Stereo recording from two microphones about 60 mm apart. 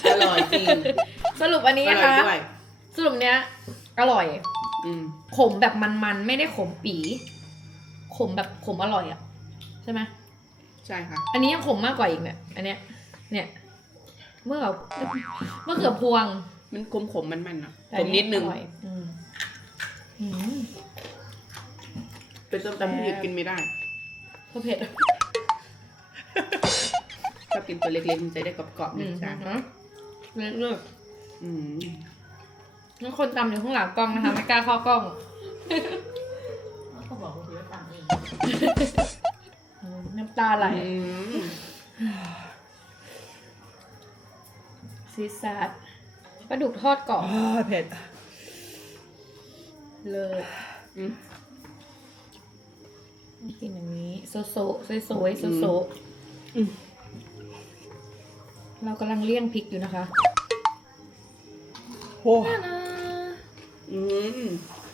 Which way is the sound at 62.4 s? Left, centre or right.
Centre.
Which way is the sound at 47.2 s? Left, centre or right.
Centre.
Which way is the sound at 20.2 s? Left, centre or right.
Centre.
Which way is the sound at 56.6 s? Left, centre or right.
Right.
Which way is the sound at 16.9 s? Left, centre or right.
Centre.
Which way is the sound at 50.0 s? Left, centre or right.
Centre.